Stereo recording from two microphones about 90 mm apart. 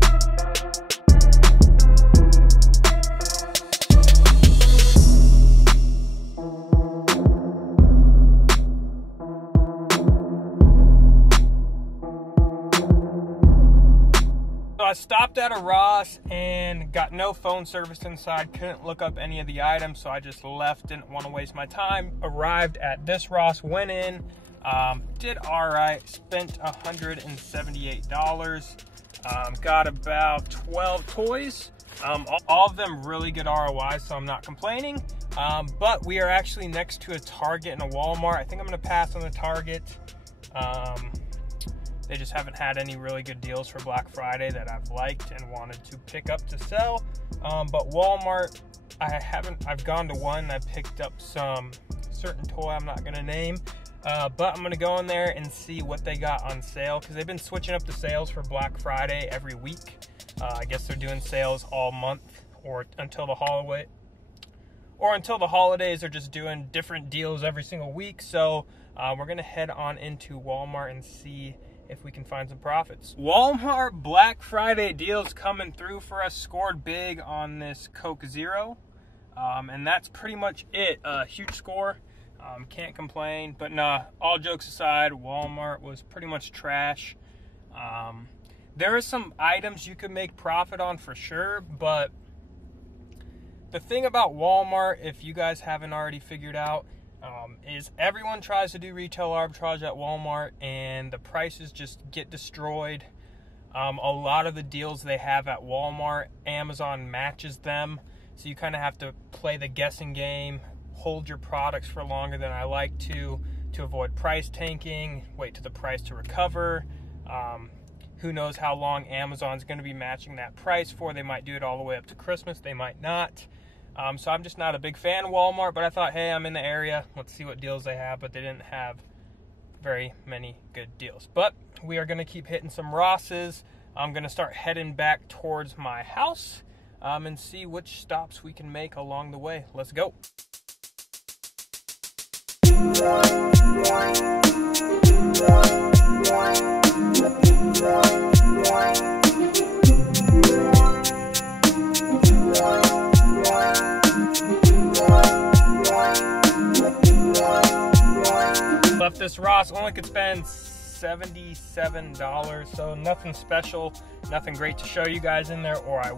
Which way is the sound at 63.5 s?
15° left (ahead or behind).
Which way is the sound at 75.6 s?
20° left (ahead or behind).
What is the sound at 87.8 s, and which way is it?
Speech, 5° left (ahead or behind).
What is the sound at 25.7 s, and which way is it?
Speech, 20° left (ahead or behind).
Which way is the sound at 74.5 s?
20° right (ahead or behind).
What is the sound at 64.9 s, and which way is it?
A man's voice, 5° left (ahead or behind).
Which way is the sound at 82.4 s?
10° left (ahead or behind).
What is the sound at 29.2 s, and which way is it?
Speech, 20° left (ahead or behind).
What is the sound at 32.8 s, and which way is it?
Speech, centre (ahead or behind).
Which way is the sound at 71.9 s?
15° left (ahead or behind).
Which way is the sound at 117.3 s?
5° right (ahead or behind).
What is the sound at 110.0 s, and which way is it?
Speech, 20° right (ahead or behind).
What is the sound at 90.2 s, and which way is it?
Speech, 20° right (ahead or behind).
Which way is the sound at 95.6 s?
10° left (ahead or behind).